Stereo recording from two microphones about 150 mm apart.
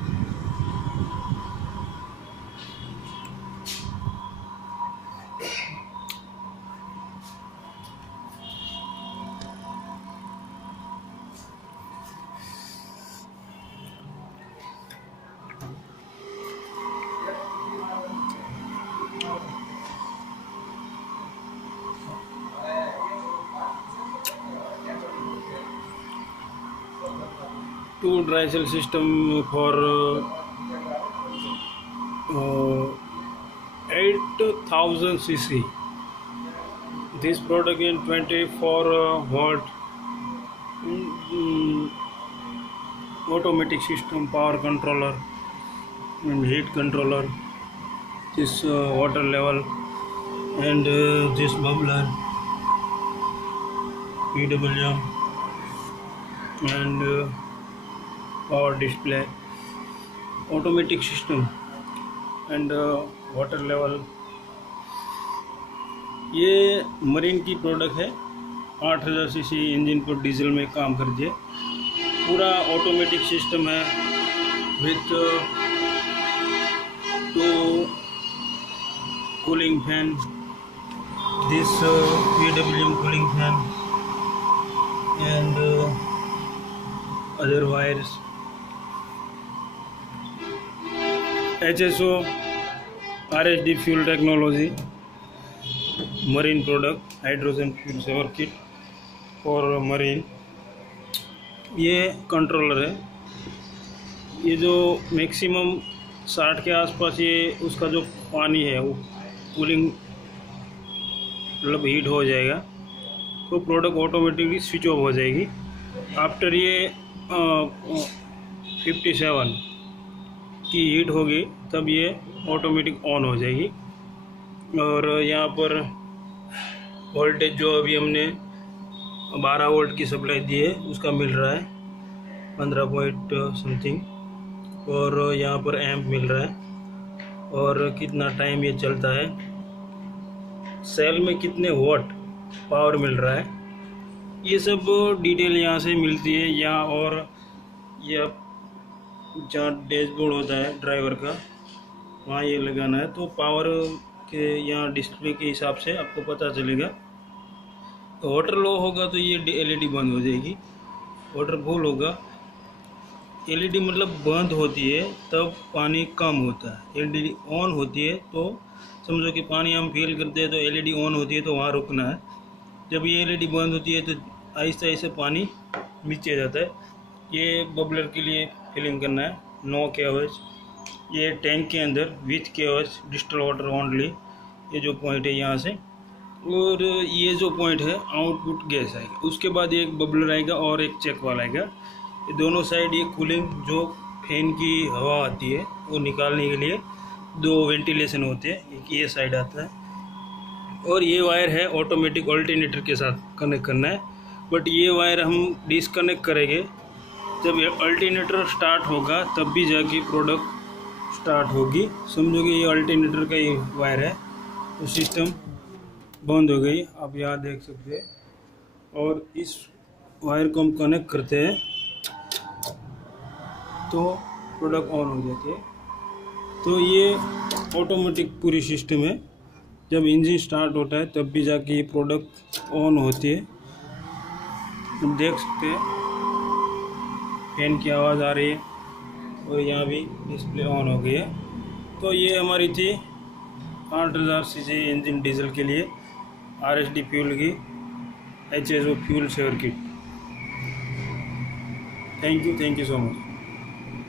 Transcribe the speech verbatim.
Two dry cell system for uh, eight thousand c c. This product in twenty-four volt um, automatic system, power controller and heat controller. This uh, water level and uh, this bubbler, P W M and uh, power display, automatic system and uh, water level. ये marine की product है, आठ हज़ार सी सी engine पर diesel में काम करती है, पूरा ऑटोमेटिक सिस्टम है with to cooling fan, this P W M cooling fan and uh, other wires. H S O R H D fuel technology, marine product, hydrogen fuel saver kit for marine. ये controller है, ये जो maximum साठ के आसपास ये उसका जो पानी है वो कूलिंग मतलब हीट हो जाएगा तो प्रोडक्ट ऑटोमेटिकली स्विच ऑफ हो जाएगी। आफ्टर ये फिफ्टी सेवन की हीट होगी तब ये ऑटोमेटिक ऑन हो जाएगी। और यहाँ पर वोल्टेज जो अभी हमने बारह वोल्ट की सप्लाई दी है उसका मिल रहा है पंद्रह पॉइंट समथिंग, और यहाँ पर एम्प मिल रहा है और कितना टाइम ये चलता है, सेल में कितने वोट पावर मिल रहा है, ये सब डिटेल यहाँ से मिलती है यहाँ। और ये जहाँ डैशबोर्ड होता है ड्राइवर का वहाँ ये लगाना है तो पावर के यहाँ डिस्प्ले के हिसाब से आपको पता चलेगा। तो वाटर लो होगा तो ये एलईडी बंद हो जाएगी, वाटर फुल होगा एलईडी मतलब बंद होती है तब पानी कम होता है, एलईडी ऑन होती है तो समझो कि पानी हम फिल करते हैं तो एलईडी ऑन होती है तो वहाँ रुकना है, जब ये एलईडी बंद होती है तो आहिस्ता आहिस्ता पानी नीचे जाता है। ये बबलर के लिए फिलिंग करना है, नो केवच, ये टैंक के अंदर विथ केवच डिस्टल वाटर ओनली, ये जो पॉइंट है यहाँ से, और ये जो पॉइंट है आउटपुट गैस आएगा, उसके बाद एक बबलर आएगा और एक चेक वाल आएगा। ये दोनों साइड ये कूलिंग जो फैन की हवा आती है वो निकालने के लिए दो वेंटिलेशन होते हैं, एक ये साइड आता है और ये वायर है ऑटोमेटिक अल्टरनेटर के साथ कनेक्ट करना है। बट ये वायर हम डिसकनेक्ट करेंगे जब ये अल्टरनेटर स्टार्ट होगा तब भी जाके प्रोडक्ट स्टार्ट होगी। समझो कि ये अल्टरनेटर का ये वायर है तो सिस्टम बंद हो गई, आप यहाँ देख सकते हैं। और इस वायर को हम कनेक्ट करते हैं तो प्रोडक्ट ऑन हो जाती है। तो ये ऑटोमेटिक पूरी सिस्टम है, जब इंजन स्टार्ट होता है तब भी जाके ये प्रोडक्ट ऑन होती है। आप देख सकते हैं फैन की आवाज़ आ रही है और यहाँ भी डिस्प्ले ऑन हो गई है। तो ये हमारी थी आठ हज़ार सी सी इंजन डीजल के लिए आर एच डी फ्यूल की H S O fuel saver kit. Thank you thank you so much.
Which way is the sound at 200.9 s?
Centre (ahead or behind).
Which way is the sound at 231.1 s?
25° left (ahead or behind).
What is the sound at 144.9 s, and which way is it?
A man's voice, 10° left (ahead or behind).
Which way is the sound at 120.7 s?
10° left (ahead or behind).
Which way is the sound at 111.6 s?
5° left (ahead or behind).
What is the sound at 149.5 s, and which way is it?
A man's voice, 10° left (ahead or behind).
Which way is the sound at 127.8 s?
35° left (ahead or behind).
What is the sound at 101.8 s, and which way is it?
Speech, centre (ahead or behind).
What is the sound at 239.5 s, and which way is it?
Speech, 40° left (ahead or behind).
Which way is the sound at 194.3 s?
10° left (ahead or behind).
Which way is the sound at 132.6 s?
5° left (ahead or behind).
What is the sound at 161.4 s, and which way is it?
A man's voice, 15° left (ahead or behind).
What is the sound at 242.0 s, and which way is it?
Speech, 30° left (ahead or behind).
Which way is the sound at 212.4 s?
20° left (ahead or behind).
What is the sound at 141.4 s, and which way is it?
Speech, 25° left (ahead or behind).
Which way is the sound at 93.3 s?
5° left (ahead or behind).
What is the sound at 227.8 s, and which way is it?
Speech, 20° left (ahead or behind).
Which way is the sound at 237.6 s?
15° left (ahead or behind).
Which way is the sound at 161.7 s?
15° left (ahead or behind).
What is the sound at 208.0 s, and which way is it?
Speech, 5° left (ahead or behind).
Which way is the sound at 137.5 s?
5° left (ahead or behind).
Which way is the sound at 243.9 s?
35° left (ahead or behind).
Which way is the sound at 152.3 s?
15° left (ahead or behind).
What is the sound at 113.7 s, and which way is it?
Speech, 5° left (ahead or behind).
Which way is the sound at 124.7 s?
5° left (ahead or behind).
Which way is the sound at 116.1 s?
10° left (ahead or behind).